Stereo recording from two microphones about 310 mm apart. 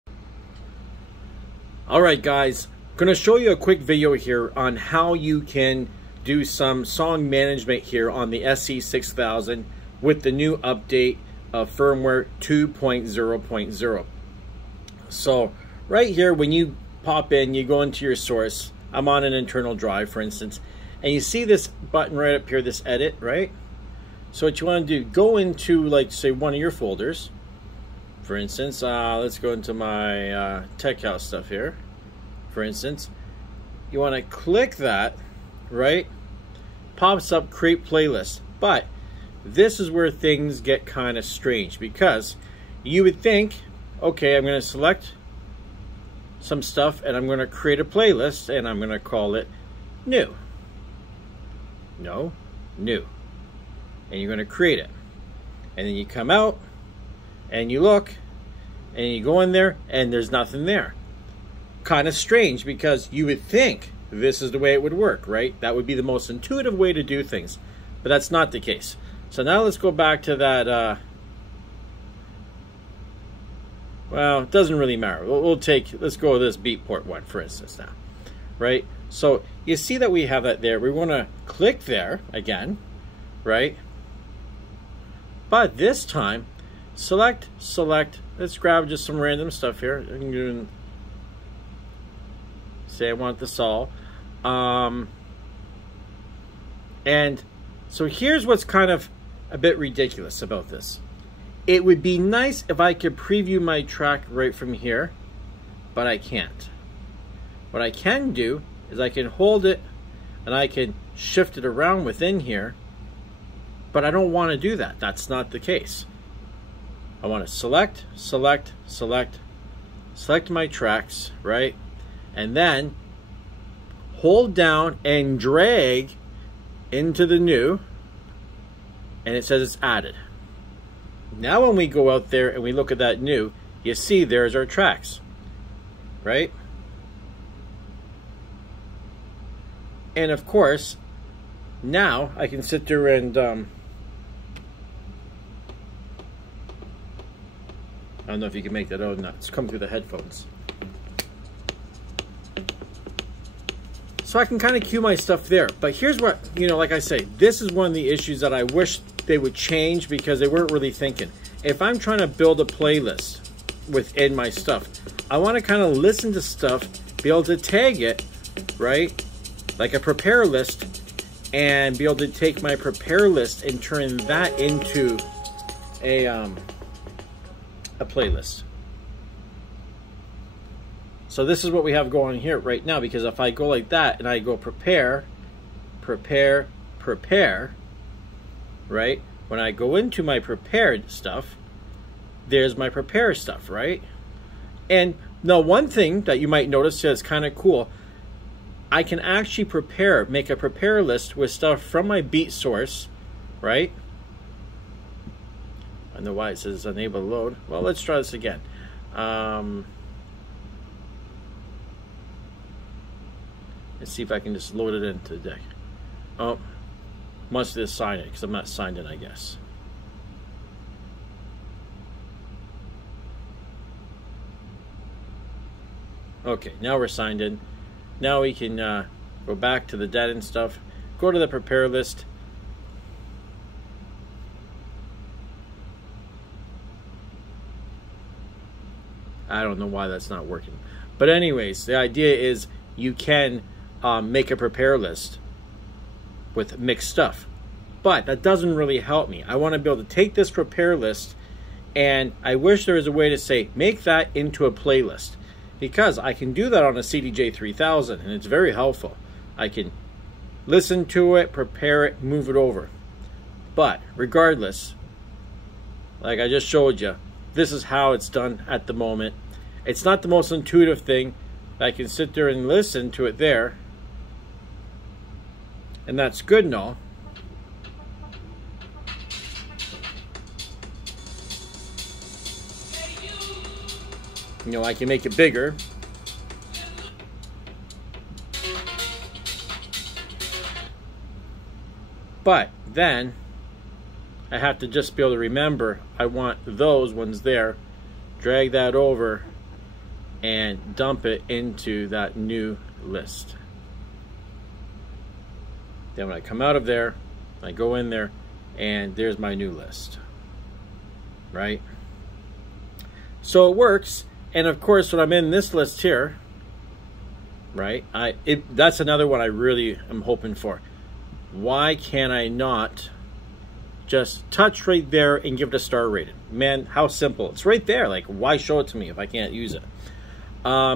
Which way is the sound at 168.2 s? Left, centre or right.
Right.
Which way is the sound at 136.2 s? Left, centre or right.
Centre.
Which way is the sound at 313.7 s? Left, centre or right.
Centre.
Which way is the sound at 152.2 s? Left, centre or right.
Right.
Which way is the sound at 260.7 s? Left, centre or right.
Centre.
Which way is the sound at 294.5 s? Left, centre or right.
Centre.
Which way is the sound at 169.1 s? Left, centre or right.
Right.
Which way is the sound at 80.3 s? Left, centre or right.
Left.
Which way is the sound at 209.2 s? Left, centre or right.
Left.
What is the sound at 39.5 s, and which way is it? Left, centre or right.
Speech, centre.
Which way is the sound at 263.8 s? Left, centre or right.
Centre.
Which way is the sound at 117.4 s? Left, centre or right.
Centre.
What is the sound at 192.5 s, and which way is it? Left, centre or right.
A man's voice, centre.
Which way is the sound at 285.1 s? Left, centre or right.
Centre.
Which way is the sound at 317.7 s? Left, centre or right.
Centre.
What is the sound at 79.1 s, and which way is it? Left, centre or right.
Speech, centre.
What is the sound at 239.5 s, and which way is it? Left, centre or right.
Speech, centre.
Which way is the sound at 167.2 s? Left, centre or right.
Centre.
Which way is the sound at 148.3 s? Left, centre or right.
Centre.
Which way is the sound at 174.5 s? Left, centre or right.
Right.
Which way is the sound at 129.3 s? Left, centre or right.
Centre.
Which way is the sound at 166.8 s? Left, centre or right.
Right.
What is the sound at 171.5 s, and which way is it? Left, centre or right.
Speech, centre.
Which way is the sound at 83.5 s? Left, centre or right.
Centre.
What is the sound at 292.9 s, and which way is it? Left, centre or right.
Speech, centre.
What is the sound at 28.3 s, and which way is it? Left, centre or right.
Speech, centre.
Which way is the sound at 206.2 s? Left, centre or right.
Centre.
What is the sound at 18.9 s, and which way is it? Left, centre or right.
Speech, left.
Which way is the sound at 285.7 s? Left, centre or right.
Centre.